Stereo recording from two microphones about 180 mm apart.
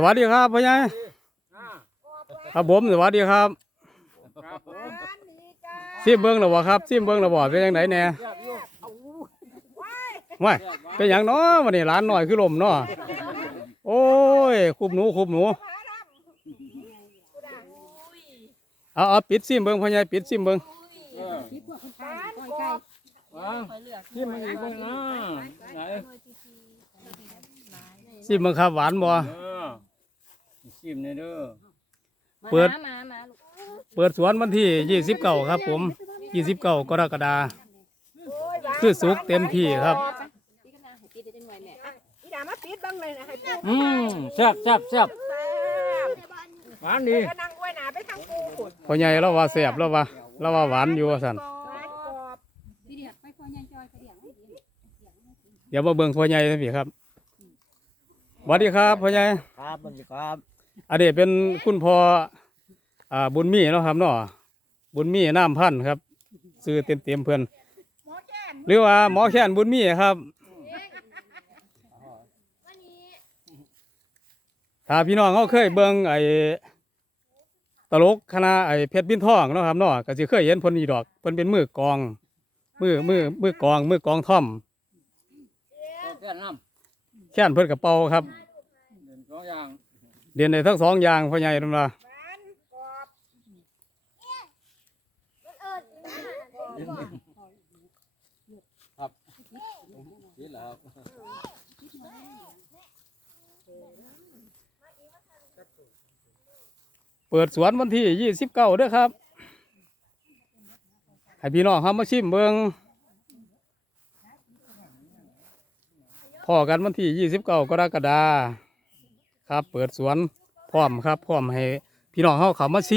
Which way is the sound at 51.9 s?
20° right (ahead or behind).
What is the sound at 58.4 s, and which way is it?
Speech, 10° left (ahead or behind).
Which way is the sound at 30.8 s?
5° left (ahead or behind).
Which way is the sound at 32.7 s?
35° left (ahead or behind).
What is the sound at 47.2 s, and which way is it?
Speech, 10° left (ahead or behind).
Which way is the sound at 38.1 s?
65° left (ahead or behind).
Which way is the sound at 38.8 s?
Centre (ahead or behind).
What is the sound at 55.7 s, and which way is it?
A man's voice, 5° left (ahead or behind).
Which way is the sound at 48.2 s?
45° left (ahead or behind).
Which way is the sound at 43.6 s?
25° left (ahead or behind).